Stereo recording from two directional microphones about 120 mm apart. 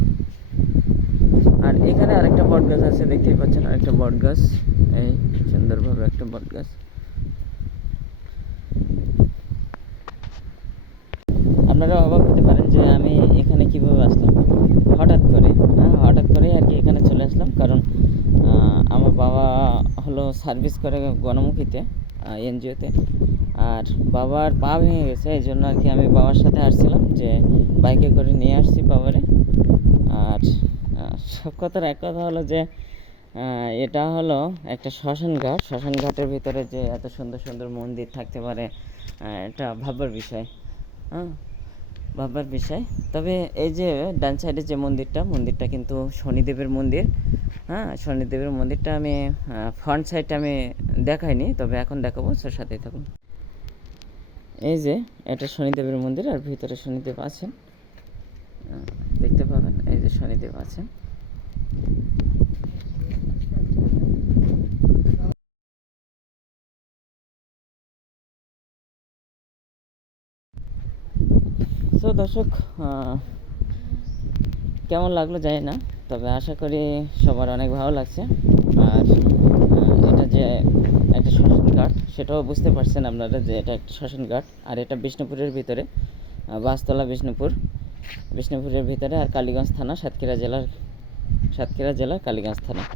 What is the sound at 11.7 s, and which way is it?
Speech, 40° right (ahead or behind).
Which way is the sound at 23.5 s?
40° right (ahead or behind).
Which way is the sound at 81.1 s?
40° right (ahead or behind).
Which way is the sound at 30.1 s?
40° right (ahead or behind).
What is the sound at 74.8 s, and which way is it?
Speech, 35° right (ahead or behind).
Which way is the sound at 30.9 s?
40° right (ahead or behind).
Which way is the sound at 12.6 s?
45° right (ahead or behind).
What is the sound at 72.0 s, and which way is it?
Speech, 45° right (ahead or behind).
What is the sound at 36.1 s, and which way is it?
Speech, 30° right (ahead or behind).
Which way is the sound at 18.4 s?
40° right (ahead or behind).